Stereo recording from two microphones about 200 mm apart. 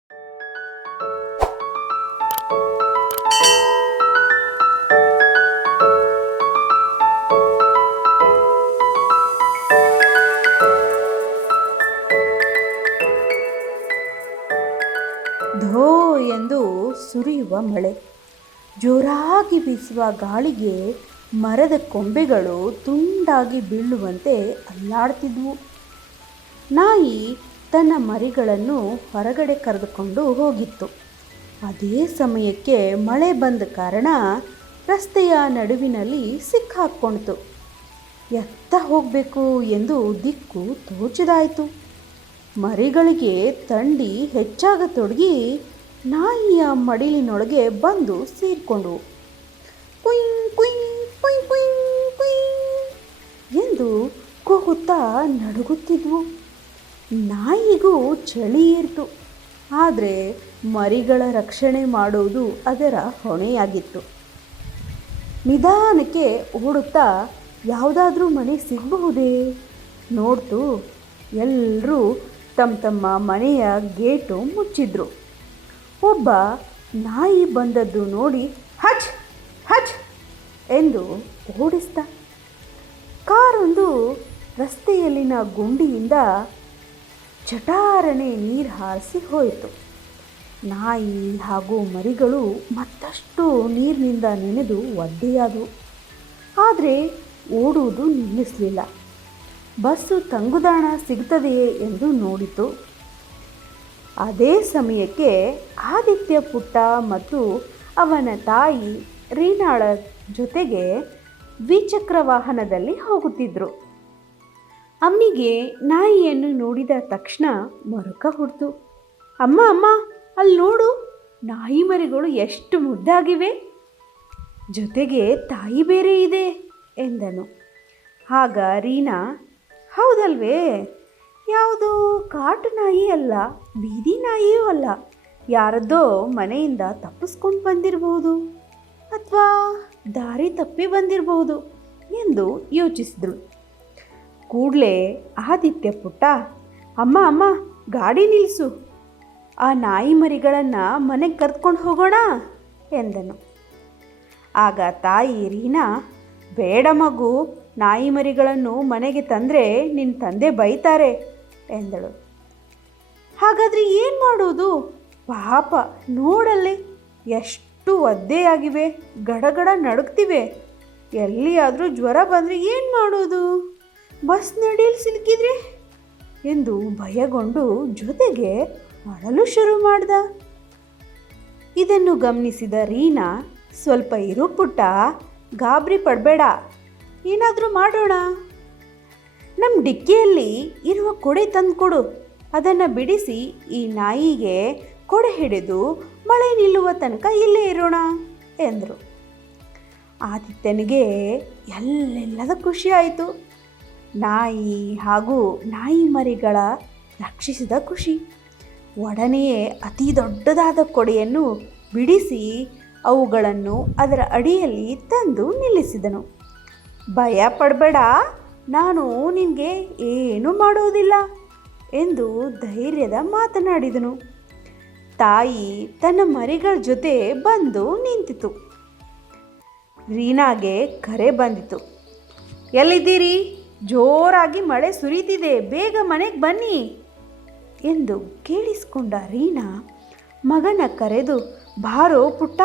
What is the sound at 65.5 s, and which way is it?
A woman's voice, 15° right (ahead or behind).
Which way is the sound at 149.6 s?
10° right (ahead or behind).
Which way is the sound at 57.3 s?
20° right (ahead or behind).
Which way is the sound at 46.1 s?
10° right (ahead or behind).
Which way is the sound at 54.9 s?
5° right (ahead or behind).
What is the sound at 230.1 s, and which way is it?
A woman's voice, 10° right (ahead or behind).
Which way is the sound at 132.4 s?
5° right (ahead or behind).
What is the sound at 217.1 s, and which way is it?
Speech, 10° right (ahead or behind).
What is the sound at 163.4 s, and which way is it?
A woman's voice, 5° right (ahead or behind).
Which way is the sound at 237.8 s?
5° right (ahead or behind).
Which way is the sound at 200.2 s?
10° left (ahead or behind).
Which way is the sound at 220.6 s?
5° right (ahead or behind).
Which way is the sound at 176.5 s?
5° right (ahead or behind).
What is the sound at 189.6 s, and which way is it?
A woman's voice, 5° right (ahead or behind).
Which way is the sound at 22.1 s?
15° right (ahead or behind).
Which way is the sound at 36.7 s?
5° right (ahead or behind).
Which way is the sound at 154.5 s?
5° right (ahead or behind).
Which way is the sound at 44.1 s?
20° right (ahead or behind).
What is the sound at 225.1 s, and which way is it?
A woman's voice, 5° right (ahead or behind).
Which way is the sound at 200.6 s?
5° right (ahead or behind).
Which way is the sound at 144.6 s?
5° right (ahead or behind).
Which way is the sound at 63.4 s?
20° right (ahead or behind).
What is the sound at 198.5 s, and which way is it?
A woman's voice, 5° right (ahead or behind).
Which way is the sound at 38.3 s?
20° right (ahead or behind).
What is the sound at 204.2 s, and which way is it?
A woman's voice, 5° right (ahead or behind).